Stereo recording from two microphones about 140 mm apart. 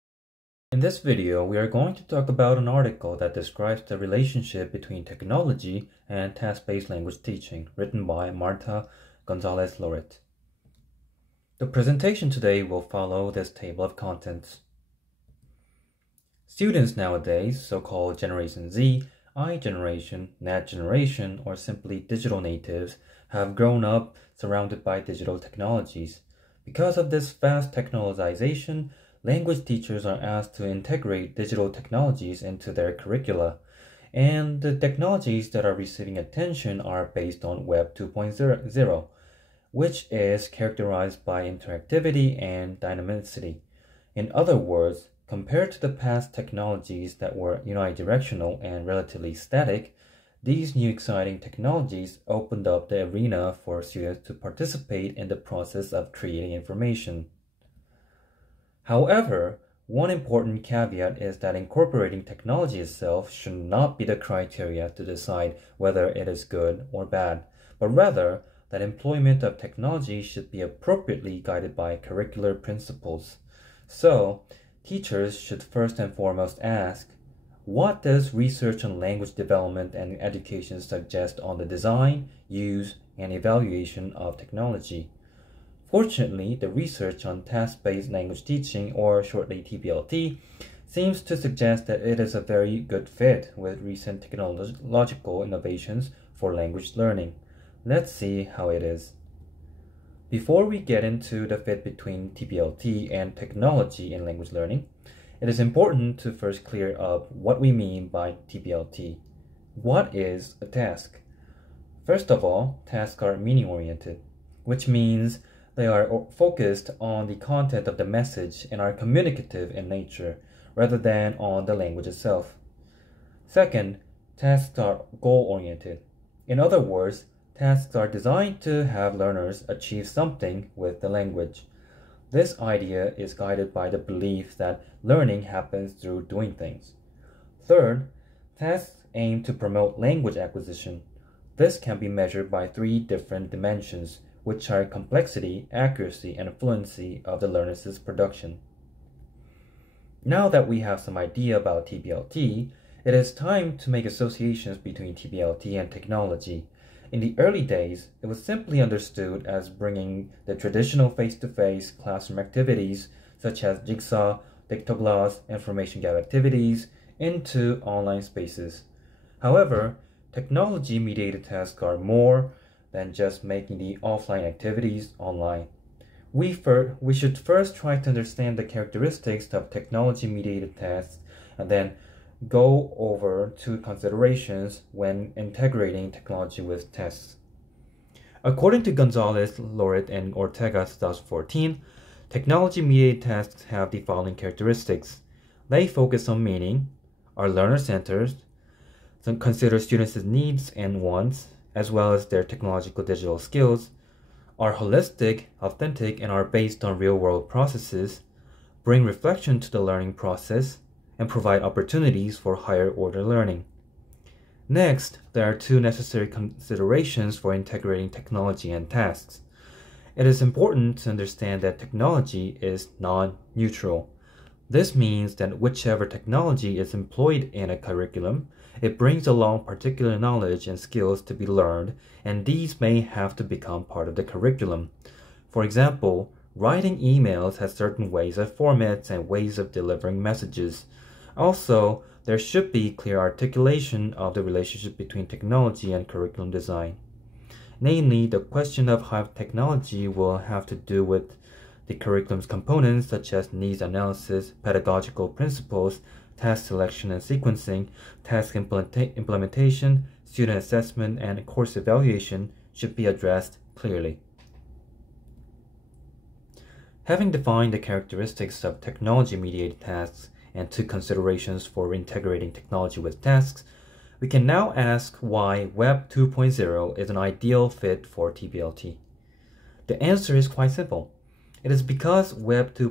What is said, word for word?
In this video, we are going to talk about an article that describes the relationship between technology and task-based language teaching, written by Marta Gonzalez-Loret. The presentation today will follow this table of contents. Students nowadays, so-called Generation Z, I generation, Net generation, or simply digital natives, have grown up surrounded by digital technologies. Because of this fast technologization, language teachers are asked to integrate digital technologies into their curricula, and the technologies that are receiving attention are based on Web two point oh, which is characterized by interactivity and dynamicity. In other words, compared to the past technologies that were unidirectional and relatively static, these new exciting technologies opened up the arena for students to participate in the process of creating information. However, one important caveat is that incorporating technology itself should not be the criteria to decide whether it is good or bad, but rather that employment of technology should be appropriately guided by curricular principles. So, teachers should first and foremost ask, what does research on language development and education suggest on the design, use, and evaluation of technology? Fortunately, the research on task-based language teaching, or shortly T B L T, seems to suggest that it is a very good fit with recent technological innovations for language learning. Let's see how it is. Before we get into the fit between T B L T and technology in language learning, it is important to first clear up what we mean by T B L T. What is a task? First of all, tasks are meaning-oriented, which means they are focused on the content of the message and are communicative in nature, rather than on the language itself. Second, tasks are goal-oriented. In other words, tasks are designed to have learners achieve something with the language. This idea is guided by the belief that learning happens through doing things. Third, tasks aim to promote language acquisition. This can be measured by three different dimensions, which are complexity, accuracy, and fluency of the learner's production. Now that we have some idea about T B L T, it is time to make associations between T B L T and technology. In the early days, it was simply understood as bringing the traditional face-to-face classroom activities, such as Jigsaw, Dictogloss, information gap activities, into online spaces. However, technology-mediated tasks are more than just making the offline activities online. We, fir we should first try to understand the characteristics of technology-mediated tasks and then go over two considerations when integrating technology with tests. According to Gonzalez-Loret and Ortega two thousand fourteen, technology-mediated tasks have the following characteristics. They focus on meaning, are learner-centered, consider students' needs and wants, as well as their technological digital skills, are holistic, authentic, and are based on real-world processes, bring reflection to the learning process, and provide opportunities for higher-order learning. Next, there are two necessary considerations for integrating technology and tasks. It is important to understand that technology is non-neutral. This means that whichever technology is employed in a curriculum, it brings along particular knowledge and skills to be learned, and these may have to become part of the curriculum. For example, writing emails has certain ways of formats and ways of delivering messages. Also, there should be clear articulation of the relationship between technology and curriculum design. Namely, the question of how technology will have to do with the curriculum's components such as needs analysis, pedagogical principles, task selection and sequencing, task implementa implementation, student assessment, and course evaluation should be addressed clearly. Having defined the characteristics of technology-mediated tasks and two considerations for integrating technology with tasks, we can now ask why Web two point oh is an ideal fit for T B L T. The answer is quite simple. It is because Web two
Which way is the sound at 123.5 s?
15° right (ahead or behind).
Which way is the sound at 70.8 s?
15° right (ahead or behind).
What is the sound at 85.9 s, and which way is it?
Speech, 15° right (ahead or behind).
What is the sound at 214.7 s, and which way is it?
Speech, 5° left (ahead or behind).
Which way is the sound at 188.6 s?
Centre (ahead or behind).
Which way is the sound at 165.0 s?
15° right (ahead or behind).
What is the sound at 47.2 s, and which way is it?
Speech, 20° right (ahead or behind).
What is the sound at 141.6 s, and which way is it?
Speech, 15° right (ahead or behind).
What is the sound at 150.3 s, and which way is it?
Speech, 10° right (ahead or behind).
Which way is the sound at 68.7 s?
15° right (ahead or behind).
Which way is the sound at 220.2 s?
5° left (ahead or behind).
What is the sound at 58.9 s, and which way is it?
Speech, 10° right (ahead or behind).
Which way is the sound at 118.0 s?
15° right (ahead or behind).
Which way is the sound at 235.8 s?
5° left (ahead or behind).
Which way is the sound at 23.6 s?
20° right (ahead or behind).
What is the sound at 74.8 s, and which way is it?
Speech, 15° right (ahead or behind).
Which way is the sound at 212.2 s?
5° left (ahead or behind).